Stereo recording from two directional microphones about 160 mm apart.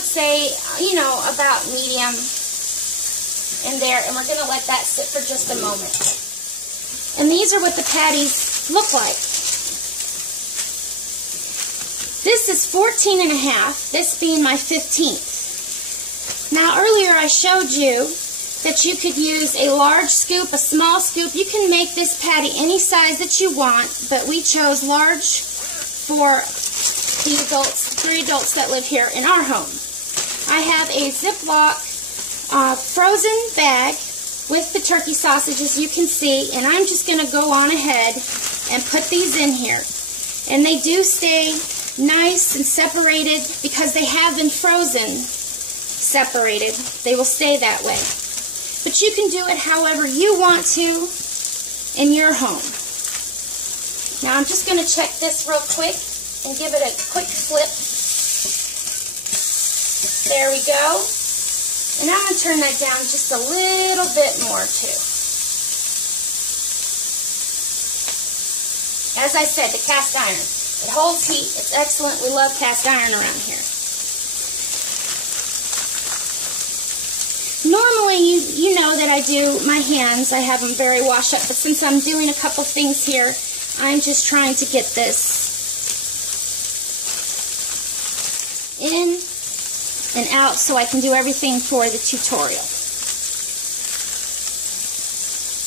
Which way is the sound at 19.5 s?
40° right (ahead or behind).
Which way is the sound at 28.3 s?
40° right (ahead or behind).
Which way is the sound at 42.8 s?
40° right (ahead or behind).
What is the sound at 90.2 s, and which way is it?
Speech, 45° right (ahead or behind).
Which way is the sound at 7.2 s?
30° right (ahead or behind).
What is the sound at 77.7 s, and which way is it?
Speech, 35° right (ahead or behind).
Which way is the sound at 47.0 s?
40° right (ahead or behind).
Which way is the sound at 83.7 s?
40° right (ahead or behind).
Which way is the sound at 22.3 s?
45° right (ahead or behind).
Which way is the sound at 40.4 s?
40° right (ahead or behind).